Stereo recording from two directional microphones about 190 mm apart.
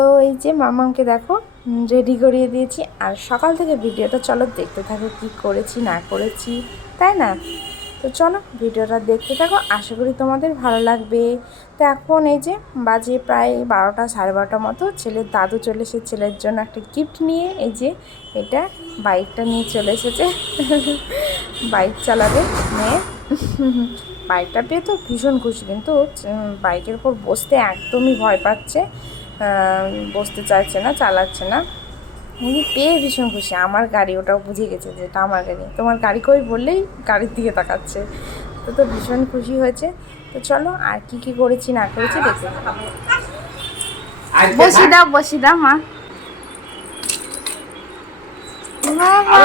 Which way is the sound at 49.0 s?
25° left (ahead or behind).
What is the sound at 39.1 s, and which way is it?
A woman's voice, 20° left (ahead or behind).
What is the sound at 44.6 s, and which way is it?
A woman's voice, 10° left (ahead or behind).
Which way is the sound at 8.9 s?
15° left (ahead or behind).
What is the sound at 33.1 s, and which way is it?
A woman's voice, 25° left (ahead or behind).